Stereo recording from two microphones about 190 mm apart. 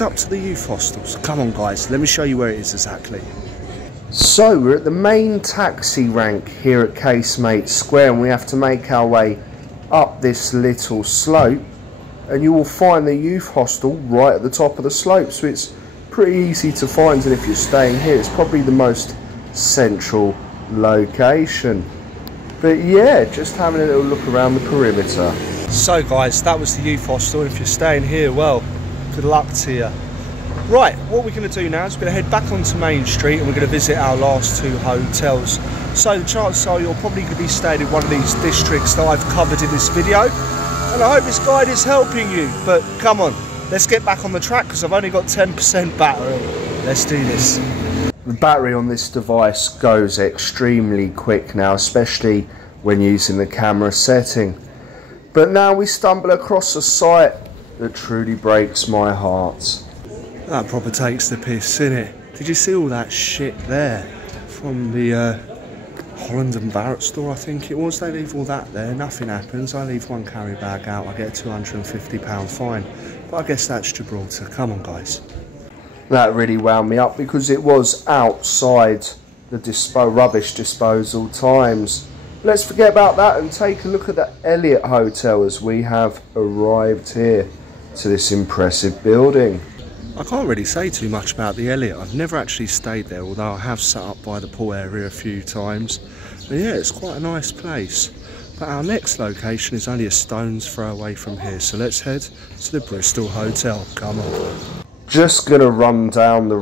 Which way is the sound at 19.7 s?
15° left (ahead or behind).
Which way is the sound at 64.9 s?
Centre (ahead or behind).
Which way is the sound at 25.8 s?
5° right (ahead or behind).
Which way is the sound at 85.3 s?
15° left (ahead or behind).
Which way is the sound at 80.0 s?
20° left (ahead or behind).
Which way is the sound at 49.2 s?
20° left (ahead or behind).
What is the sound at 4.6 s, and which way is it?
Speech, 20° left (ahead or behind).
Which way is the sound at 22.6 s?
15° left (ahead or behind).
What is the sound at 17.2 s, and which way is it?
Speech, 55° left (ahead or behind).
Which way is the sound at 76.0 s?
15° left (ahead or behind).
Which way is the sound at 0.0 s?
10° right (ahead or behind).